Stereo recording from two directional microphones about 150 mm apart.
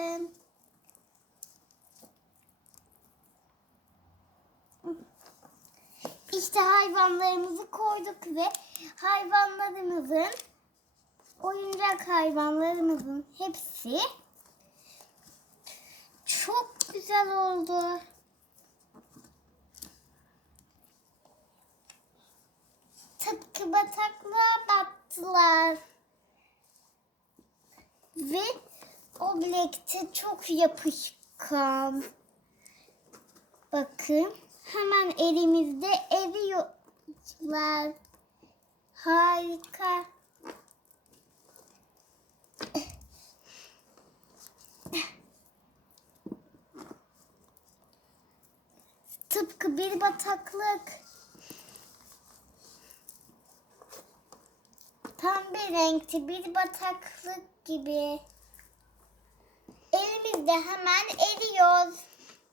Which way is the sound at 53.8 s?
5° left (ahead or behind).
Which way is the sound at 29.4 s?
40° right (ahead or behind).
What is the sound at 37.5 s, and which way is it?
Child singing, 15° right (ahead or behind).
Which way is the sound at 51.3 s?
Centre (ahead or behind).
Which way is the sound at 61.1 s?
35° right (ahead or behind).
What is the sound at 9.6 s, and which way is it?
A child's voice, 25° right (ahead or behind).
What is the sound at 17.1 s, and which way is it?
A child's voice, 30° right (ahead or behind).